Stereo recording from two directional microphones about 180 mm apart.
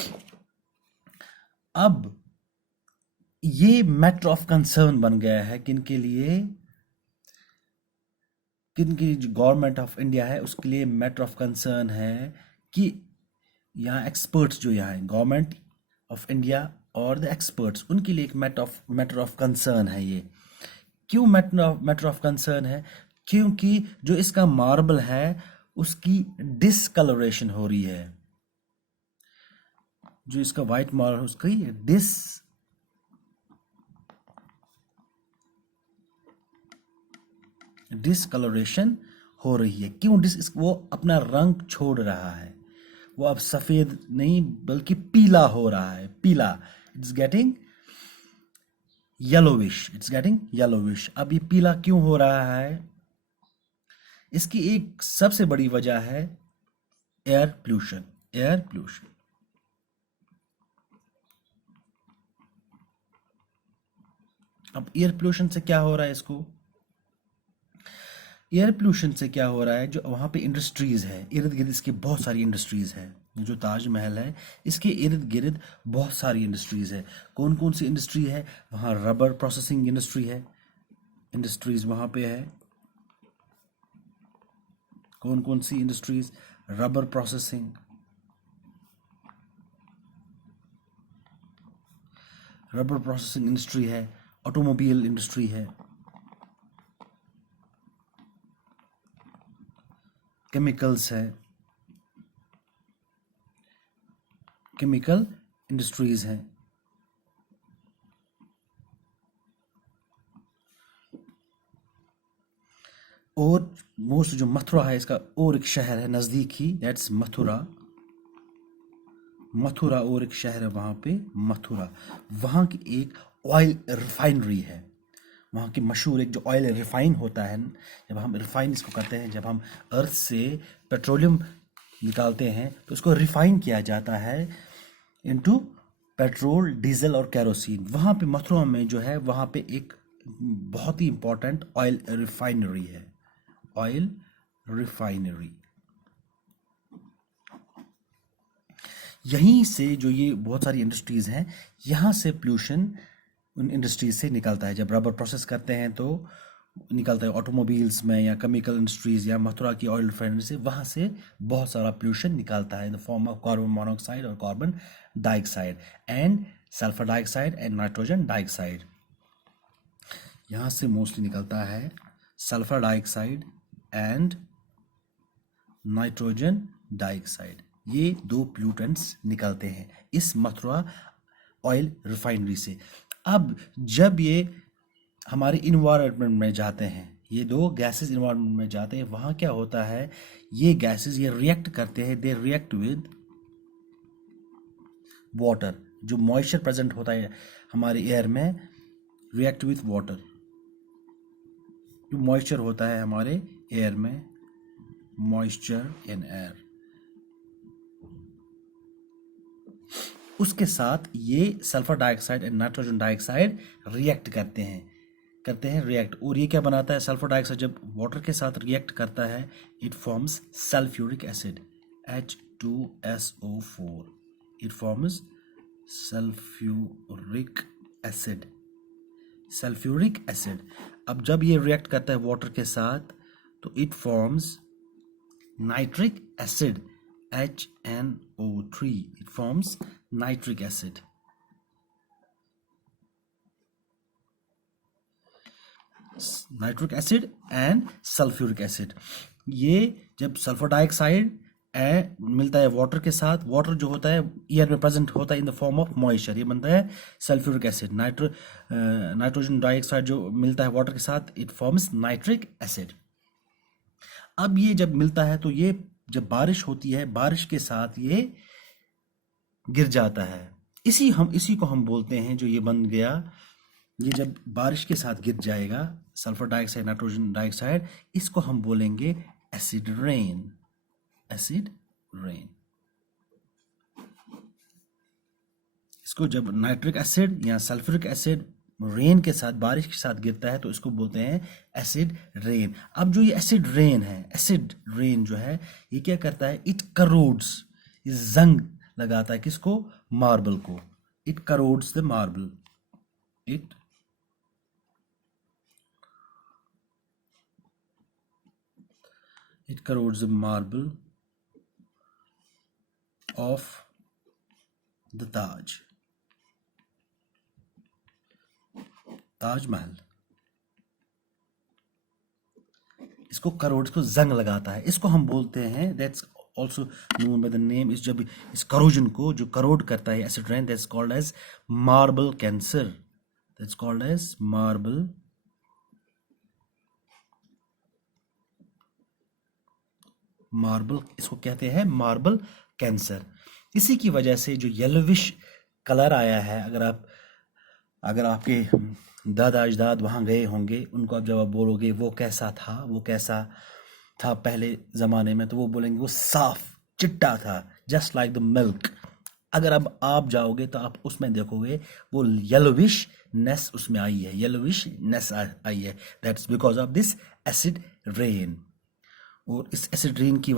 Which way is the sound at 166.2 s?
60° right (ahead or behind).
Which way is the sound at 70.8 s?
65° right (ahead or behind).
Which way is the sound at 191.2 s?
25° right (ahead or behind).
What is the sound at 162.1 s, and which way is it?
Speech, 30° right (ahead or behind).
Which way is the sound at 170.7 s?
25° right (ahead or behind).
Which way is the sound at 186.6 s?
25° right (ahead or behind).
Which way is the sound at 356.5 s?
25° right (ahead or behind).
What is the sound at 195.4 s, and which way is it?
Speech, 20° right (ahead or behind).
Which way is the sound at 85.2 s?
25° right (ahead or behind).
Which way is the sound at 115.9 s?
25° right (ahead or behind).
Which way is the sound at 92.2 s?
25° right (ahead or behind).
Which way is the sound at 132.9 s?
30° right (ahead or behind).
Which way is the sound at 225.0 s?
60° right (ahead or behind).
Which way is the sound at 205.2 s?
25° right (ahead or behind).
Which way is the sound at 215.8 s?
35° right (ahead or behind).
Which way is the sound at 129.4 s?
25° right (ahead or behind).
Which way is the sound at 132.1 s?
60° right (ahead or behind).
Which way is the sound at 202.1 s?
20° right (ahead or behind).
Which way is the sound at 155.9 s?
25° right (ahead or behind).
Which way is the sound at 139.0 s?
30° right (ahead or behind).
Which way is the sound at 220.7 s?
30° right (ahead or behind).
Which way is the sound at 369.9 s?
30° right (ahead or behind).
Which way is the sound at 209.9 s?
60° right (ahead or behind).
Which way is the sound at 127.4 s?
50° right (ahead or behind).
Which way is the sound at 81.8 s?
25° right (ahead or behind).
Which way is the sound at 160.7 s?
60° right (ahead or behind).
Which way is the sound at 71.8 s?
35° right (ahead or behind).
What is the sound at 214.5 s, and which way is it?
Speech, 85° right.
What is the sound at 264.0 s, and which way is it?
Speech, 35° right (ahead or behind).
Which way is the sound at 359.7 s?
20° right (ahead or behind).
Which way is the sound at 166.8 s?
25° right (ahead or behind).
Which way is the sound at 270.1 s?
35° right (ahead or behind).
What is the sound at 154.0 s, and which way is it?
Speech, 50° right (ahead or behind).